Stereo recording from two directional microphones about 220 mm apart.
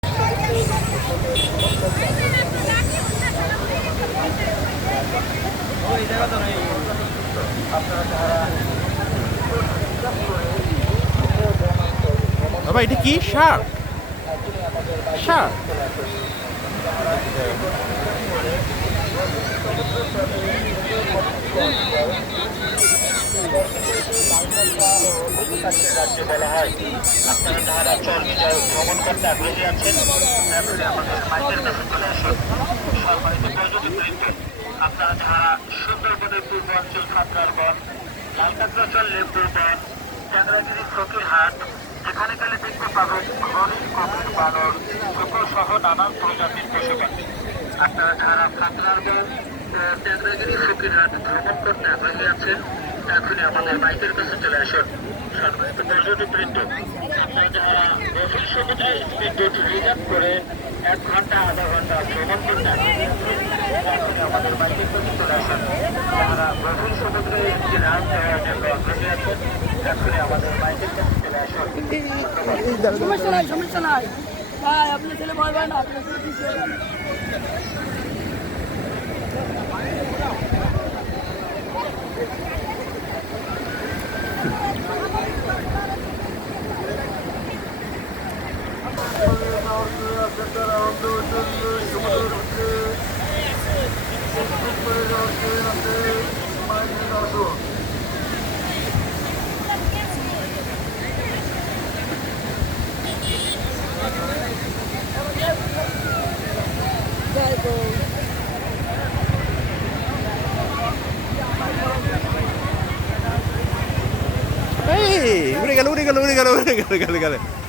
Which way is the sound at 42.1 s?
5° left (ahead or behind).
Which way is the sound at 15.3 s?
Centre (ahead or behind).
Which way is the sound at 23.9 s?
45° left (ahead or behind).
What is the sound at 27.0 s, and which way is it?
Speech, 40° left (ahead or behind).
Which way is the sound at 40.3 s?
20° right (ahead or behind).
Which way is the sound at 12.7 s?
Centre (ahead or behind).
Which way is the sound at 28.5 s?
40° left (ahead or behind).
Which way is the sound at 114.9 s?
Centre (ahead or behind).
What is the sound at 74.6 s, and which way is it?
Speech, 10° left (ahead or behind).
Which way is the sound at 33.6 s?
30° right (ahead or behind).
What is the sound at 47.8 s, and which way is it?
Speech, 50° left (ahead or behind).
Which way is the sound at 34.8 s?
45° right (ahead or behind).